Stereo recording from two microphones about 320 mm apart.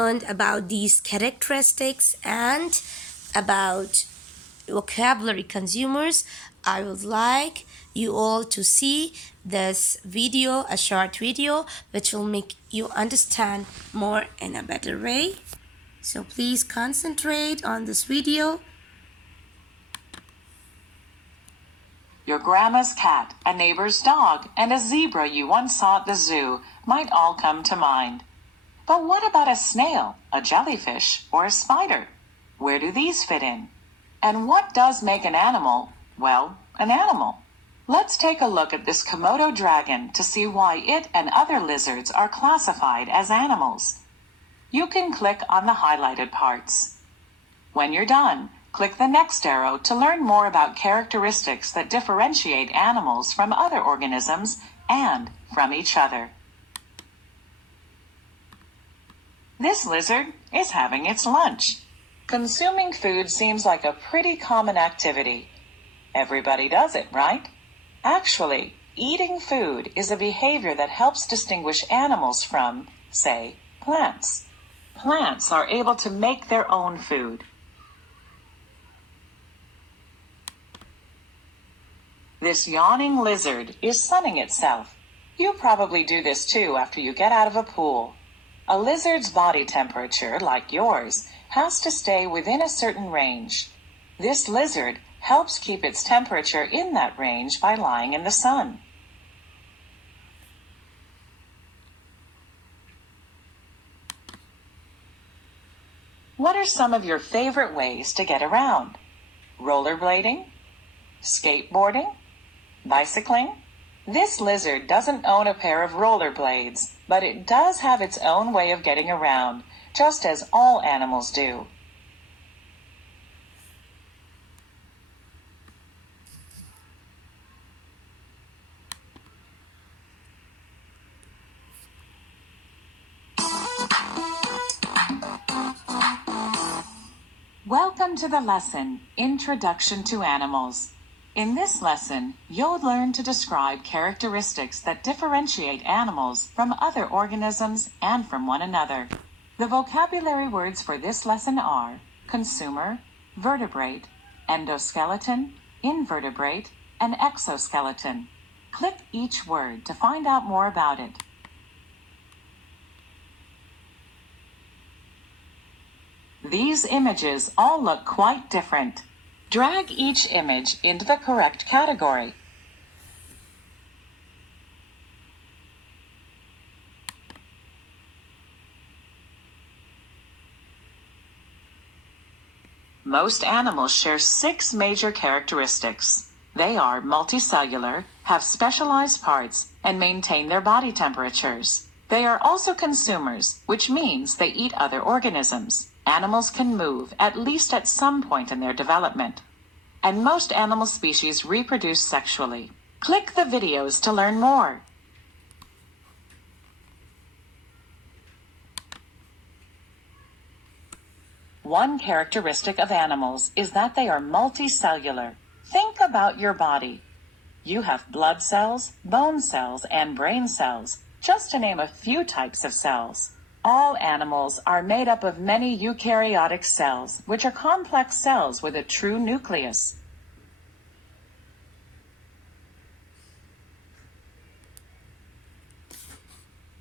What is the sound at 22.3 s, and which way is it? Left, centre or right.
Speech, centre.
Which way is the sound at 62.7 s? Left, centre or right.
Centre.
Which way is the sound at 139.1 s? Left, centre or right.
Centre.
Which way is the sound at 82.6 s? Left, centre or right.
Centre.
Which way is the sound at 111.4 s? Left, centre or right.
Centre.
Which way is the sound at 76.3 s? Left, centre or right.
Centre.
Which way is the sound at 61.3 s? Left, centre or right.
Centre.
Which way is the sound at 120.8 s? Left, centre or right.
Centre.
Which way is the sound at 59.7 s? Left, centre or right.
Centre.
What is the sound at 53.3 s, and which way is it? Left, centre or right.
Speech, centre.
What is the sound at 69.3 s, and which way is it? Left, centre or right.
Speech, centre.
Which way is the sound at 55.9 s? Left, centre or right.
Centre.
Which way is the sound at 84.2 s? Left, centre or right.
Centre.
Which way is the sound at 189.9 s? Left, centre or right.
Centre.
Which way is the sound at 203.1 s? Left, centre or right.
Centre.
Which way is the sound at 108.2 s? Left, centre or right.
Centre.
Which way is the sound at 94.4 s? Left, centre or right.
Centre.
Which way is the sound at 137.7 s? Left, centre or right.
Centre.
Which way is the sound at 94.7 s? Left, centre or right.
Centre.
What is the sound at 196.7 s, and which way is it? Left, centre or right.
Speech, centre.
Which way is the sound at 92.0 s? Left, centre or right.
Centre.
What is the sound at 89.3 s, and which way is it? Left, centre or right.
A woman's voice, centre.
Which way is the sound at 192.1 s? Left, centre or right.
Centre.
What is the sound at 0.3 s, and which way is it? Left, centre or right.
A woman's voice, centre.